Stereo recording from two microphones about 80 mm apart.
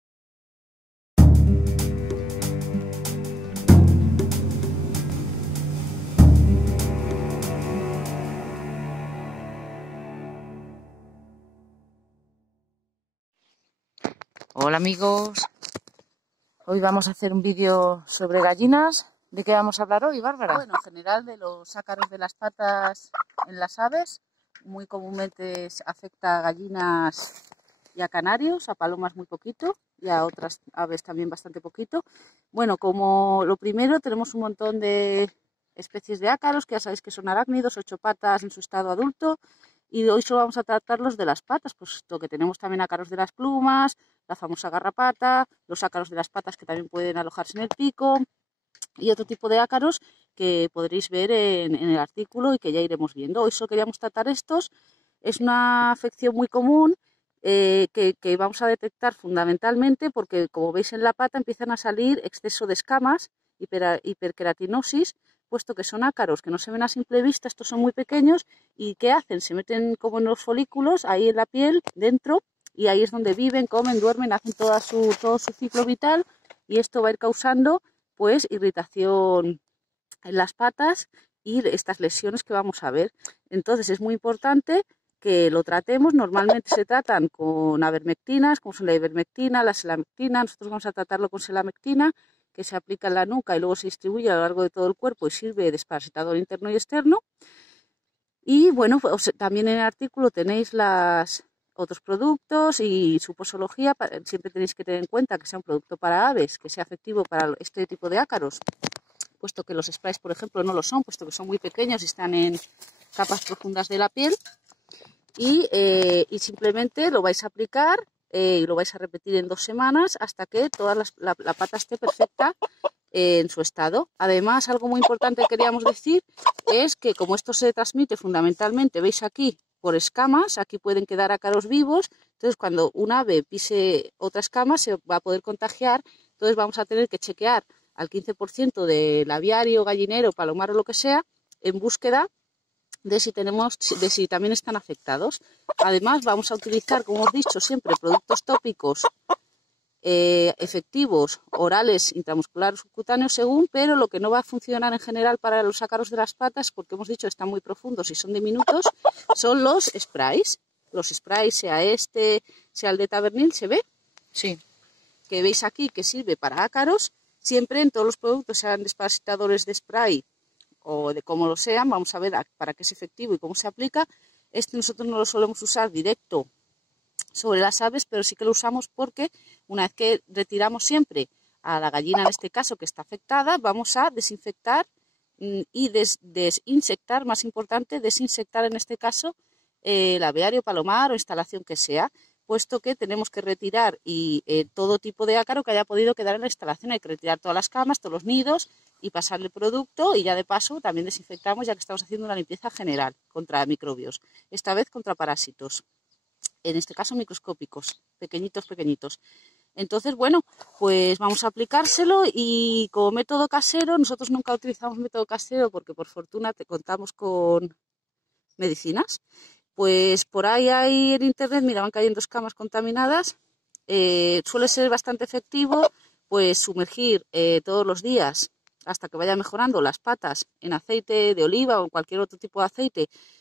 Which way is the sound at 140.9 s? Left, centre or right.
Left.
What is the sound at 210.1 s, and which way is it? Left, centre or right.
Speech, left.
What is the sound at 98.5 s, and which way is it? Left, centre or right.
Speech, left.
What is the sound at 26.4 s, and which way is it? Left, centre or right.
Speech, left.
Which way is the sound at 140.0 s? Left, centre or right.
Left.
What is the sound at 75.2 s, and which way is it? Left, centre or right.
Speech, left.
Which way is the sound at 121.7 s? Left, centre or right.
Left.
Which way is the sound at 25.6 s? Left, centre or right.
Right.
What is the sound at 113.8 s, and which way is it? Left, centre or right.
Speech, left.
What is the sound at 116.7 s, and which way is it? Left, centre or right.
Speech, left.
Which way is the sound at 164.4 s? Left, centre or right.
Left.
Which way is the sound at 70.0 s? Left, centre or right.
Left.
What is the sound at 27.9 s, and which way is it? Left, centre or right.
Speech, left.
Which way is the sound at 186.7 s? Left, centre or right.
Left.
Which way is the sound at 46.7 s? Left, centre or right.
Left.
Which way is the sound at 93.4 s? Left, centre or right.
Left.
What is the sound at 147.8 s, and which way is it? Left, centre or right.
Speech, left.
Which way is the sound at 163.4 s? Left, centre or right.
Left.